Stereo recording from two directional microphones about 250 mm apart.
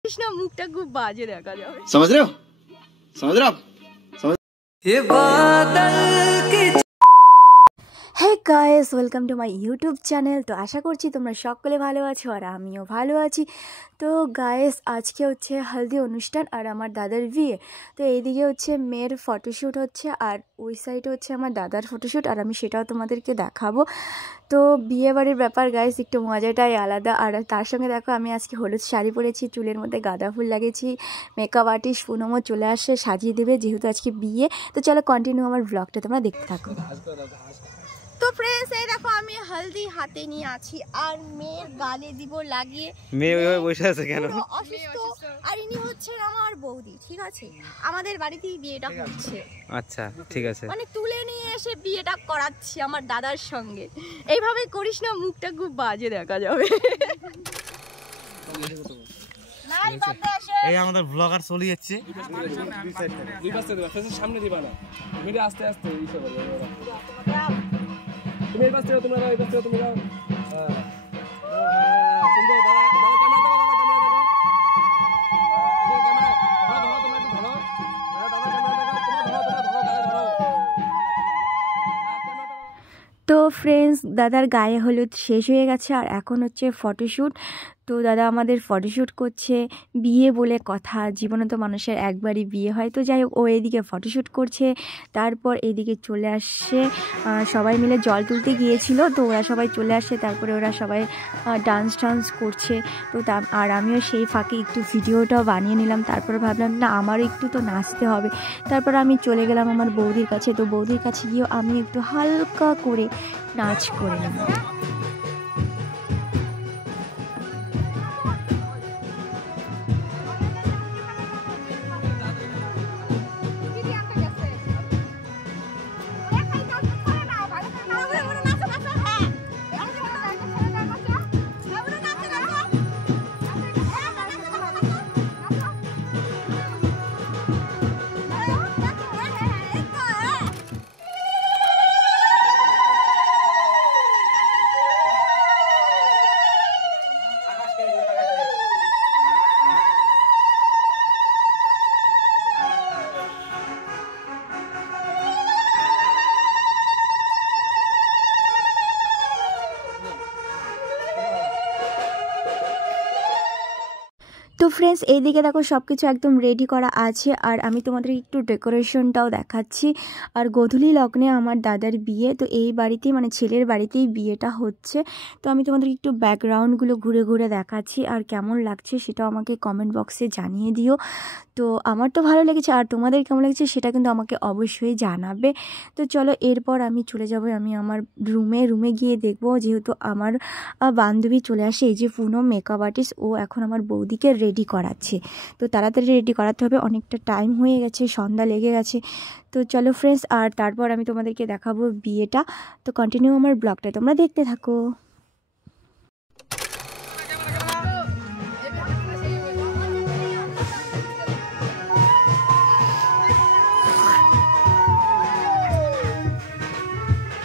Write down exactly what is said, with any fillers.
না মুখটা খুব বাজে দেখা যাবে। समझ रहे हो समझ रहे हो समझ ये बादल की। Hey guys, welcome to my YouTube channel। তো আশা করছি তোমরা সকলে ভালো আছো আর আমিও ভালো আছি। তো গাইস আজকে হচ্ছে হলদি অনুষ্ঠান আর আমার দাদার বিয়ে। তো এইদিকে হচ্ছে মেয়ের ফটোশ্যুট হচ্ছে আর ওই সাইডে হচ্ছে আমার দাদার ফটোশ্যুট আর আমি সেটাও তোমাদেরকে দেখাবো। তো বিয়ে বাড়ির ব্যাপার গাইস একটু মজাটাই আলাদা। আর তার সঙ্গে দেখো আমি আজকে হলুদ শাড়ি পরেছি, চুলের মধ্যে গাঁদা ফুল লাগিয়েছি, মেকআপ আর্টিস্ট পুনমও চলে আসছে সাজিয়ে দেবে যেহেতু আজকে বিয়ে। তো চলো কন্টিনিউ আমার ব্লগটা তোমরা দেখতে থাকো। তো फ्रेंड्स এই দেখো আমি হলদি হাতে নিয়ে আছি আর মেয়ের গালে দিব লাগিয়ে। মেয়ে ওইভাবে বসে আছে কেন? অসুস্থ। আর ইনি হচ্ছেন আমার বৌদি, ঠিক আছে? আমাদের বাড়িতেই বিয়েটা হচ্ছে। আচ্ছা ঠিক আছে। মানে তুলে নিয়ে এসে বিয়েটা করাচ্ছি আমার দাদার সঙ্গে। এইভাবে করিস না, মুখটা খুব বাজে দেখা যাবে। এই আমাদের ব্লগার চলে যাচ্ছে। দুই পাশে দিবা, ফেসের সামনে দিবা না। মিলে আস্তে আস্তে ইসে করবে। তুমি এই পাশে তোমরা এই পাশে তোমরা হ্যাঁ সুন্দর দাদা দাদা ক্যামেরা দাও দাদা ক্যামেরা দাও। এই ক্যামেরা ধরো ধরো তোমরা একটু ধরো দাদা দাদা ক্যামেরা দাও তোমরা ধরো তোমরা ধরো গায়ে ধরো। তো ফ্রেন্ডস দাদার গায়ে হলুদ শেষ হয়ে গেছে আর এখন হচ্ছে ফটোশ্যুট। তো দাদা আমাদের ফটোশ্যুট করছে। বিয়ে বলে কথা, জীবনে তো মানুষের একবারই বিয়ে হয়। তো যাই হোক ও এদিকে ফটোশ্যুট করছে, তারপর এদিকে চলে আসছে সবাই মিলে জল তুলতে গিয়েছিল। তো ওরা সবাই চলে আসছে, তারপরে ওরা সবাই ডান্স টান্স করছে। তো তা আর আমিও সেই ফাঁকে একটু ভিডিওটাও বানিয়ে নিলাম। তারপরে ভাবলাম না আমারও একটু তো নাচতে হবে। তারপর আমি চলে গেলাম আমার বৌদির কাছে। তো বৌদির কাছে গিয়েও আমি একটু হালকা করে নাচ করে নিলাম। তো ফ্রেন্ডস এইদিকে দেখো সব কিছু একদম রেডি করা আছে আর আমি তোমাদের একটু ডেকোরেশনটাও দেখাচ্ছি। আর গোধূলি লগ্নে আমার দাদার বিয়ে। তো এই বাড়িতেই মানে ছেলের বাড়িতেই বিয়েটা হচ্ছে। তো আমি তোমাদের একটু ব্যাকগ্রাউন্ডগুলো ঘুরে ঘুরে দেখাচ্ছি আর কেমন লাগছে সেটাও আমাকে কমেন্ট বক্সে জানিয়ে দিও। তো আমার তো ভালো লেগেছে আর তোমাদের কেমন লাগছে সেটা কিন্তু আমাকে অবশ্যই জানাবে। তো চলো এরপর আমি চলে যাব আমি আমার রুমে রুমে গিয়ে দেখবো যেহেতু আমার বান্ধবী চলে আসে, এই যে পুনম মেকআপ আর্টিস্ট, ও এখন আমার বৌদিকে রেডি করাচ্ছে। তো তাড়াতাড়ি রেডি করাতে হবে, অনেকটা টাইম হয়ে গেছে, সন্ধ্যা লেগে গেছে। তো চলো ফ্রেন্ডস আর তারপর আমি তোমাদেরকে দেখাবো বিয়েটা। তো কন্টিনিউ আমার ব্লগটা তোমরা দেখতে থাকো।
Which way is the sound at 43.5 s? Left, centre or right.
Centre.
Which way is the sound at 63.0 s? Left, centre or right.
Right.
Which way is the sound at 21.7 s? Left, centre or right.
Centre.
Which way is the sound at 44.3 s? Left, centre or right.
Centre.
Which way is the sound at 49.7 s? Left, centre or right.
Centre.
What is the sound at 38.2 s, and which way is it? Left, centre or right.
A woman's voice, centre.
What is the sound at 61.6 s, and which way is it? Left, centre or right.
Speech, left.